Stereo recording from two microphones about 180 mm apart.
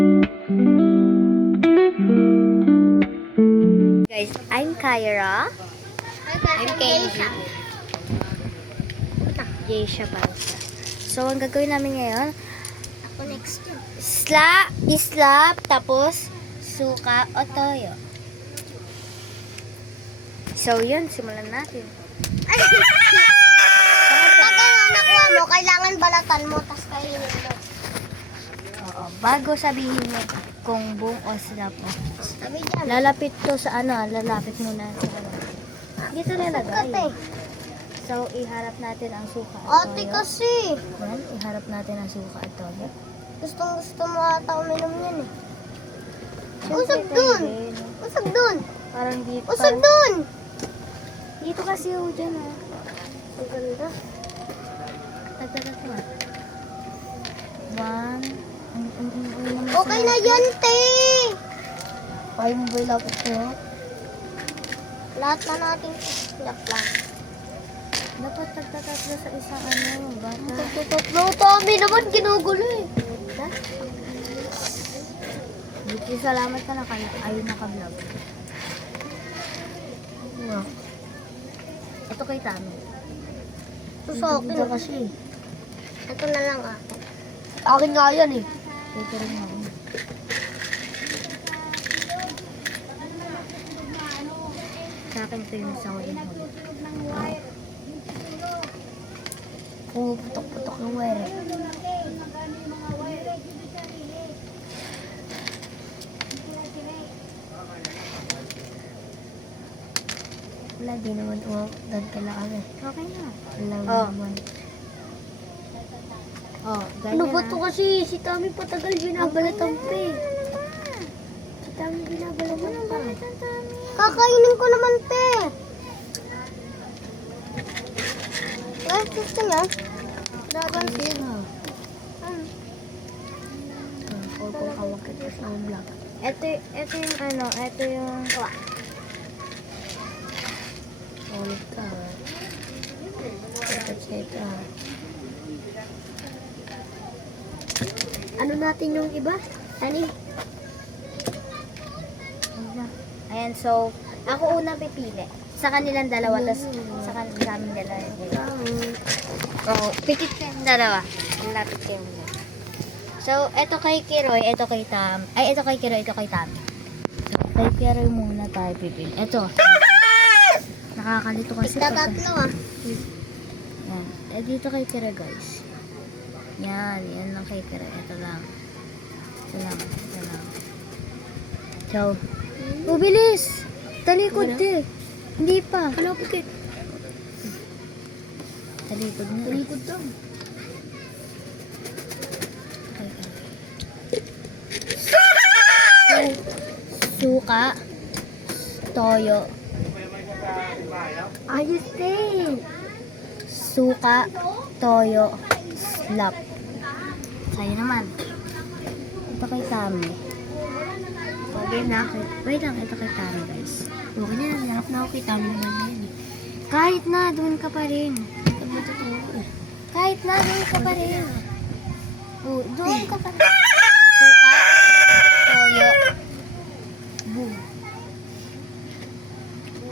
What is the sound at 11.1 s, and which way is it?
Speech, centre (ahead or behind).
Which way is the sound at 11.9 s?
15° right (ahead or behind).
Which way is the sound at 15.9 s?
40° right (ahead or behind).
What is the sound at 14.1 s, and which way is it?
Speech, 5° right (ahead or behind).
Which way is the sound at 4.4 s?
5° right (ahead or behind).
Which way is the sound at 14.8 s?
20° right (ahead or behind).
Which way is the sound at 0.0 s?
Centre (ahead or behind).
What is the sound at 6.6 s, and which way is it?
Speech, 5° left (ahead or behind).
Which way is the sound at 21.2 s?
Centre (ahead or behind).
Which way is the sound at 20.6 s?
15° right (ahead or behind).